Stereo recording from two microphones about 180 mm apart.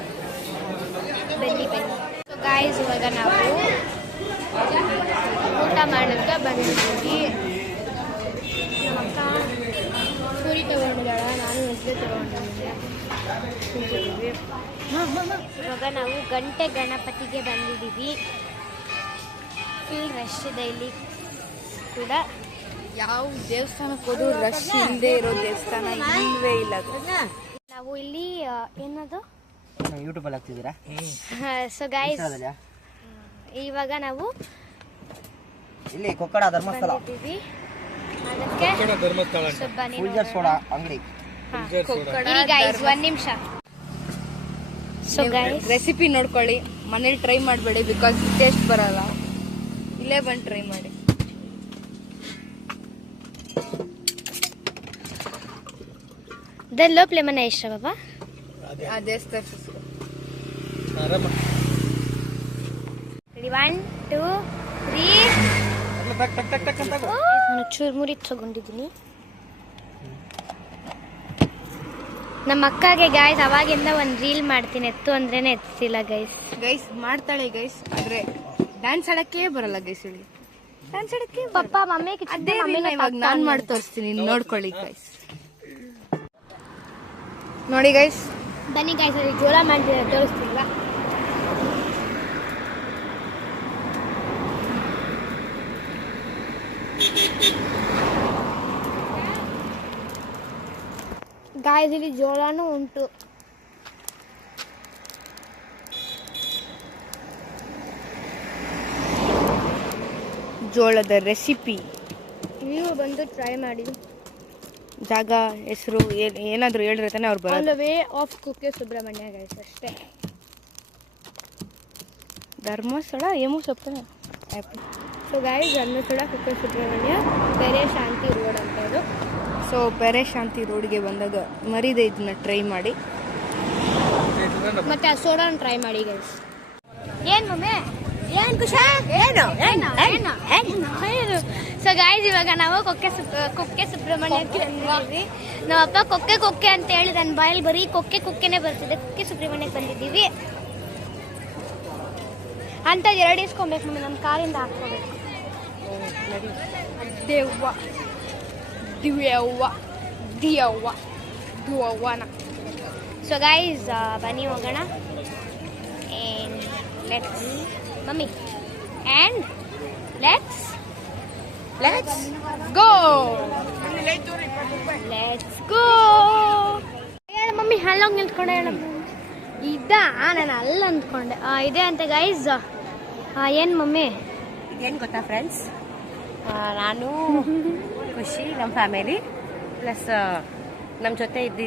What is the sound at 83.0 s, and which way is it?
A woman's voice, 15° right (ahead or behind).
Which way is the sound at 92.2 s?
65° right (ahead or behind).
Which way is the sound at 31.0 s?
25° right (ahead or behind).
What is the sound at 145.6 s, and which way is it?
A woman's voice, 5° left (ahead or behind).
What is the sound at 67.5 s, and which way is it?
Speech, 5° left (ahead or behind).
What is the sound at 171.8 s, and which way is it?
A woman's voice, 20° right (ahead or behind).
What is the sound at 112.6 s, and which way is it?
Speech, 45° left (ahead or behind).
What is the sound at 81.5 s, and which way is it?
Speech, 25° right (ahead or behind).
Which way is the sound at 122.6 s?
15° right (ahead or behind).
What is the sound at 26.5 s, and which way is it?
Speech, 10° left (ahead or behind).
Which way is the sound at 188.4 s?
10° right (ahead or behind).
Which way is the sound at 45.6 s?
30° left (ahead or behind).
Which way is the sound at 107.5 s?
55° right (ahead or behind).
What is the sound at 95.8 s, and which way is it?
Vehicle, 70° right (ahead or behind).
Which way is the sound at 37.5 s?
45° left (ahead or behind).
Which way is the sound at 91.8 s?
45° right (ahead or behind).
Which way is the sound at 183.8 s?
10° left (ahead or behind).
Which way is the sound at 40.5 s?
20° right (ahead or behind).